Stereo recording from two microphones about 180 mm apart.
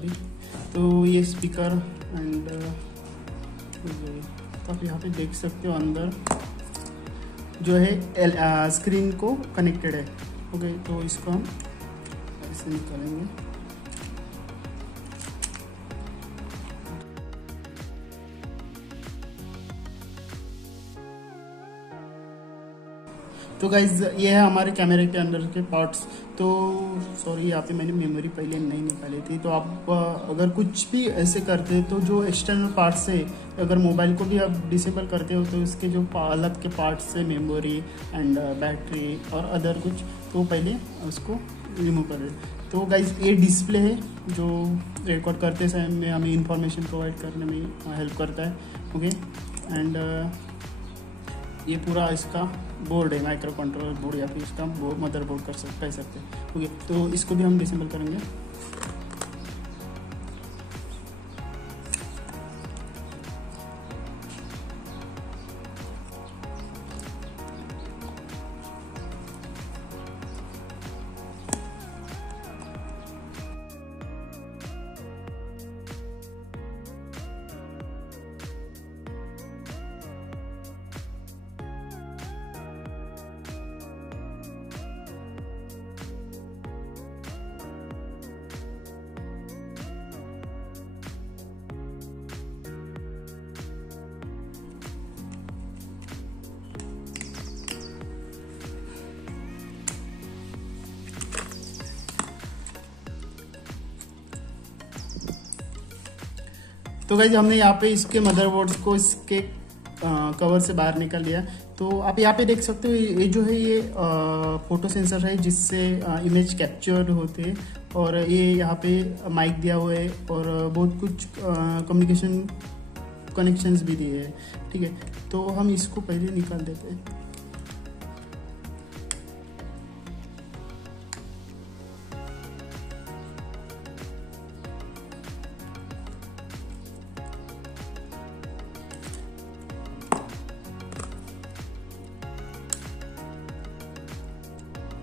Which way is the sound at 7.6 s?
25° right (ahead or behind).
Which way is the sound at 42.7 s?
25° right (ahead or behind).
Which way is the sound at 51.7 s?
25° right (ahead or behind).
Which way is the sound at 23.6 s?
25° right (ahead or behind).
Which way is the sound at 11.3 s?
25° right (ahead or behind).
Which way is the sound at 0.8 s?
30° right (ahead or behind).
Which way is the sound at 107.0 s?
25° right (ahead or behind).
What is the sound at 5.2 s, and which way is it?
Speech, 25° right (ahead or behind).